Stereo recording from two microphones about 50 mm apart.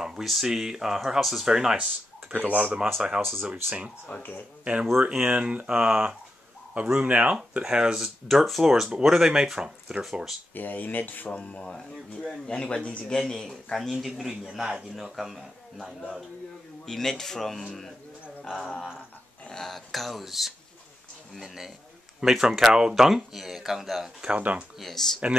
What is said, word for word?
Um, we see uh, her house is very nice compared yes. to a lot of the Maasai houses that we've seen. Okay. And we're in uh, a room now that has dirt floors. But what are they made from? The dirt floors? Yeah, he made from. He made from uh, uh, cows. Made from cow dung? Yeah, cow dung. Cow dung. Yes. And then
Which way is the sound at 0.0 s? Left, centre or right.
Centre.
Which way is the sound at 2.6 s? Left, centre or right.
Right.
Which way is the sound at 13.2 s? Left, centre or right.
Centre.